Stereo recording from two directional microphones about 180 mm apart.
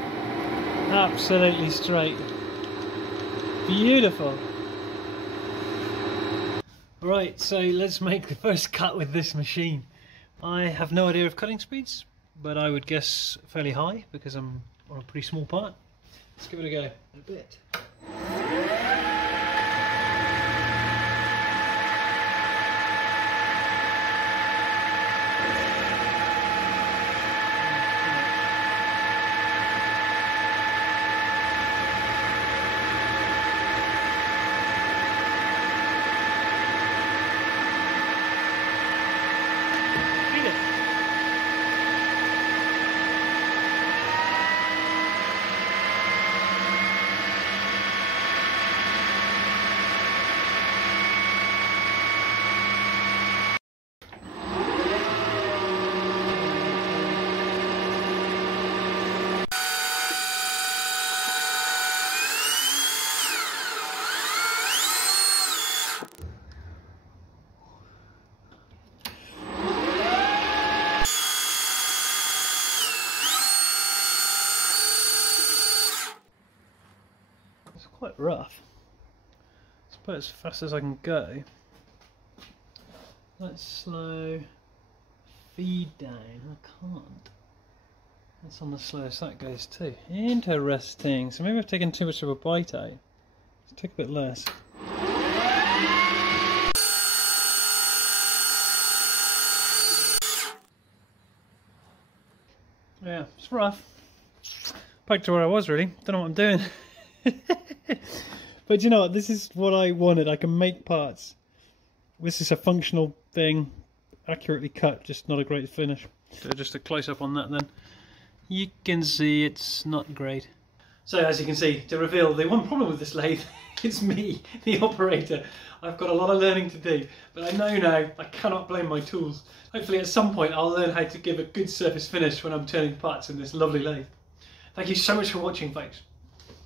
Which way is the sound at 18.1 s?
Centre (ahead or behind).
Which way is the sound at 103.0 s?
Centre (ahead or behind).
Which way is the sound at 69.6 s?
Centre (ahead or behind).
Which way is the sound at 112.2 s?
40° left (ahead or behind).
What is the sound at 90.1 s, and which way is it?
Speech, 35° left (ahead or behind).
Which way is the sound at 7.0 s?
35° right (ahead or behind).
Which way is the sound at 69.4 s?
15° right (ahead or behind).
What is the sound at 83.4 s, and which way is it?
Speech, 40° right (ahead or behind).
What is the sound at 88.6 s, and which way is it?
Speech, 40° right (ahead or behind).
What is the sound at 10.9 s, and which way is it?
Speech, 50° right (ahead or behind).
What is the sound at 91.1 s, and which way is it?
Speech, 40° left (ahead or behind).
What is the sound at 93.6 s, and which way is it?
Speech, 40° left (ahead or behind).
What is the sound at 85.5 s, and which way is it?
Speech, 35° right (ahead or behind).